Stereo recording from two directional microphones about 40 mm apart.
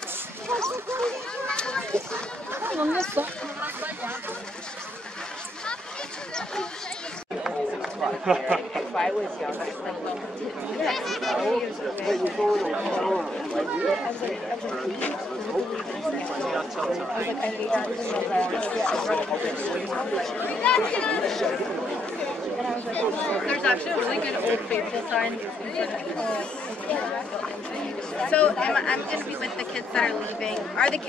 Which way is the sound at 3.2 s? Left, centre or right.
Right.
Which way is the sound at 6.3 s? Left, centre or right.
Centre.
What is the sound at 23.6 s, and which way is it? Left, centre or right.
Speech, left.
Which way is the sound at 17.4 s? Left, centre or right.
Left.